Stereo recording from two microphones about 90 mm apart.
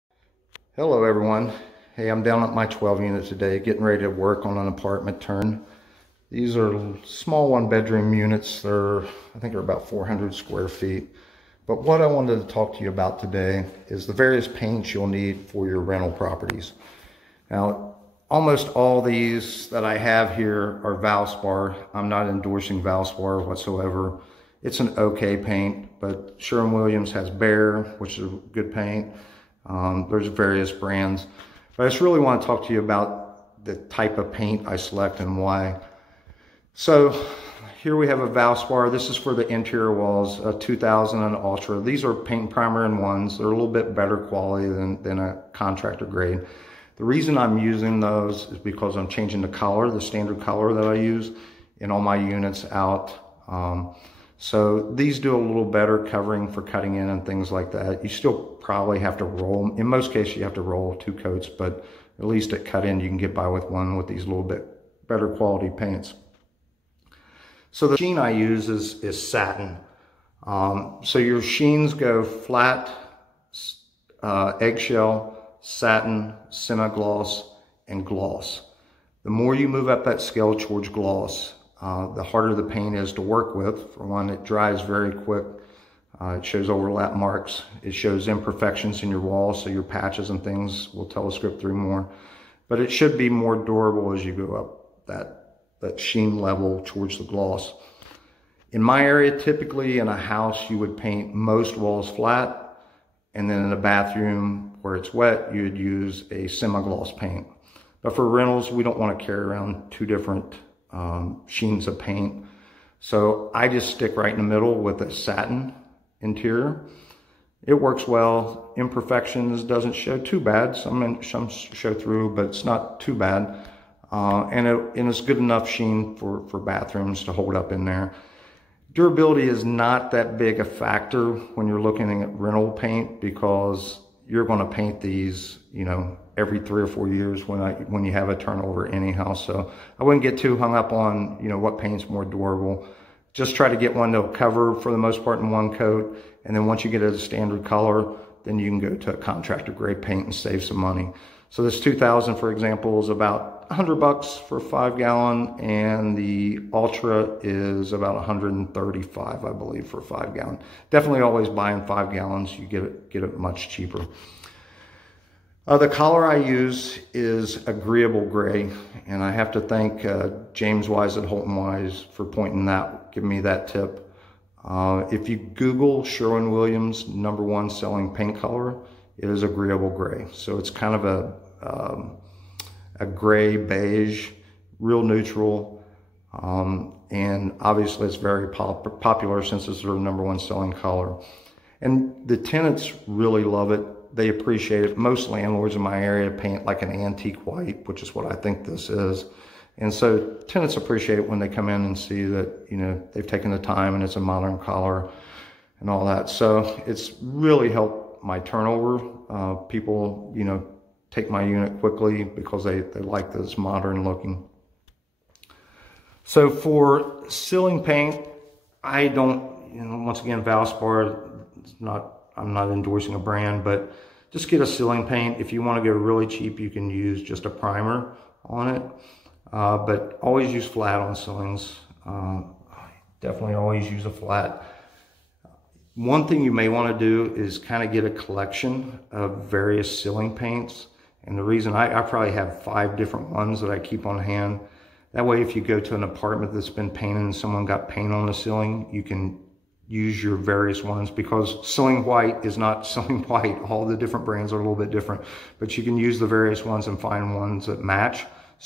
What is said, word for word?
Hello everyone. Hey, I'm down at my twelve unit today getting ready to work on an apartment turn. These are small one bedroom units. They're, I think they're about four hundred square feet. But what I wanted to talk to you about today is the various paints you'll need for your rental properties. Now, almost all these that I have here are Valspar. I'm not endorsing Valspar whatsoever. It's an okay paint, but Sherwin-Williams has Behr, which is a good paint. Um, there's various brands, but I just really want to talk to you about the type of paint I select and why. So here we have a Valspar. This is for the interior walls, a two thousand and Ultra. These are paint primer in ones. They're a little bit better quality than, than a contractor grade. The reason I'm using those is because I'm changing the color, the standard color that I use in all my units out. Um, So these do a little better covering for cutting in and things like that. You still probably have to roll. In most cases, you have to roll two coats, but at least at cut in, you can get by with one with these little bit better quality paints. So the sheen I use is, is satin. Um, so your sheens go flat, uh, eggshell, satin, semi-gloss, and gloss. The more you move up that scale towards gloss, Uh, the harder the paint is to work with. For one, it dries very quick. Uh, it shows overlap marks. It shows imperfections in your walls, so your patches and things will telescope through more. But it should be more durable as you go up that, that sheen level towards the gloss. In my area, typically in a house, you would paint most walls flat, and then in a bathroom where it's wet, you would use a semi-gloss paint. But for rentals, we don't want to carry around two different Um, sheens of paint. So I just stick right in the middle with a satin interior. It works well. Imperfections doesn't show too bad. Some, some show through, but it's not too bad. Uh, and, it, and it's good enough sheen for, for bathrooms to hold up in there. Durability is not that big a factor when you're looking at rental paint, because you're going to paint these, you know, every three or four years when I when you have a turnover anyhow. So I wouldn't get too hung up on, you know, what paint's more durable. Just try to get one that'll cover for the most part in one coat, and then once you get a standard color, then you can go to a contractor grade paint and save some money. So this two thousand, for example, is about a hundred bucks for five gallon, and the Ultra is about one hundred thirty-five, I believe, for five gallon. Definitely always buying five gallons. You get it get it much cheaper. Uh, the color I use is agreeable gray, and I have to thank uh, James Wise at Holton Wise for pointing that, giving me that tip. Uh, if you Google Sherwin-Williams number one selling paint color, it is agreeable gray. So it's kind of a, um, a gray beige, real neutral, um, and obviously it's very pop popular since it's their number one selling color. And the tenants really love it. They appreciate it. Most landlords in my area paint like an antique white, which is what I think this is. And so tenants appreciate it when they come in and see that, you know, they've taken the time and it's a modern color and all that. So it's really helped my turnover. Uh, people, you know, take my unit quickly because they, they like this modern looking. So for ceiling paint, I don't, you know, once again, Valspar, it's not, I'm not endorsing a brand, but just get a ceiling paint. If you want to go really cheap, you can use just a primer on it. Uh, but always use flat on ceilings. Uh, definitely always use a flat. One thing you may want to do is kind of get a collection of various ceiling paints. And the reason I, I probably have five different ones that I keep on hand. That way, if you go to an apartment that's been painted and someone got paint on the ceiling, you can use your various ones, because ceiling white is not ceiling white. All the different brands are a little bit different, but you can use the various ones and find ones that match.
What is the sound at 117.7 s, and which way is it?
Speech, 10° left (ahead or behind).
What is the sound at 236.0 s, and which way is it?
Speech, 5° left (ahead or behind).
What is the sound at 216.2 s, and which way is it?
Speech, 20° left (ahead or behind).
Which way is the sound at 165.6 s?
10° left (ahead or behind).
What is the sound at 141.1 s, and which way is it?
Speech, 10° left (ahead or behind).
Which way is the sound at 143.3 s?
15° left (ahead or behind).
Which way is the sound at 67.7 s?
5° left (ahead or behind).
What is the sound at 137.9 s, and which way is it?
Speech, 5° left (ahead or behind).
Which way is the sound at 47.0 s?
10° left (ahead or behind).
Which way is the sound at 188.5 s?
5° left (ahead or behind).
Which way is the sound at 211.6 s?
5° left (ahead or behind).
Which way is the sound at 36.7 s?
5° left (ahead or behind).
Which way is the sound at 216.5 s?
5° left (ahead or behind).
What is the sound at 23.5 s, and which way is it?
Speech, 10° left (ahead or behind).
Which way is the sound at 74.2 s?
5° left (ahead or behind).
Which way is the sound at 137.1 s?
35° left (ahead or behind).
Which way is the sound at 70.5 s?
Centre (ahead or behind).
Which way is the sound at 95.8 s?
10° left (ahead or behind).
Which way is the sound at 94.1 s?
5° left (ahead or behind).